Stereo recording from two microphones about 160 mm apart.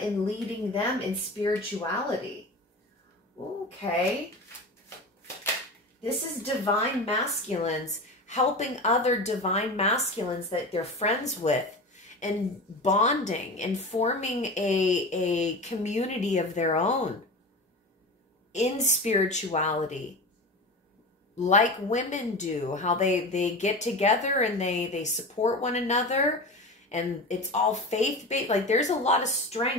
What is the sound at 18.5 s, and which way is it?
Speech, 45° left (ahead or behind).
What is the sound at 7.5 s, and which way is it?
A woman's voice, 45° left (ahead or behind).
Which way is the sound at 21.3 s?
50° left (ahead or behind).